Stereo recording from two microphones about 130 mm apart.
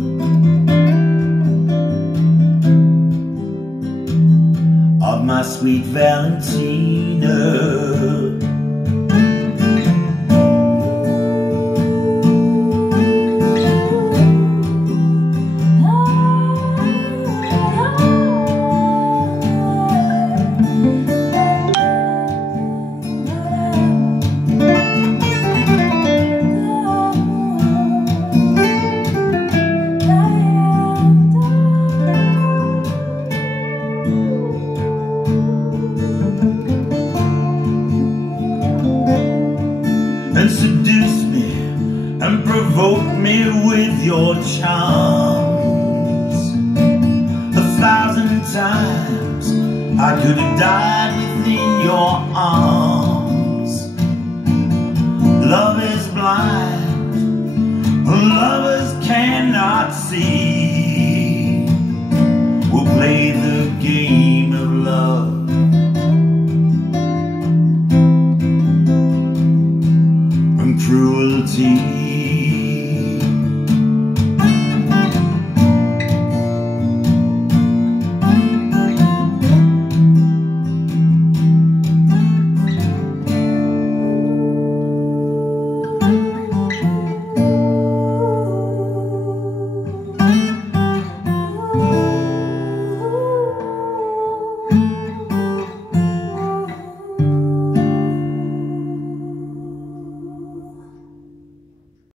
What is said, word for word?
of my sweet Valentina. And seduce me and provoke me with your charms. A thousand times I could have died within your arms. Love is blind, lovers cannot see. We'll play the game of love. Cruelty.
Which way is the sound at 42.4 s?
20° left (ahead or behind).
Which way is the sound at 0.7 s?
25° left (ahead or behind).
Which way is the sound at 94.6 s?
20° left (ahead or behind).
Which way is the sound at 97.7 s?
25° left (ahead or behind).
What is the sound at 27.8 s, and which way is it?
Music, 20° left (ahead or behind).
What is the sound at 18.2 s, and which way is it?
Music, 25° left (ahead or behind).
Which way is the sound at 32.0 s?
20° left (ahead or behind).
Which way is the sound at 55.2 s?
20° left (ahead or behind).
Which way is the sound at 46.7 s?
20° left (ahead or behind).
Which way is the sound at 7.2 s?
20° left (ahead or behind).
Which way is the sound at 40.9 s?
20° left (ahead or behind).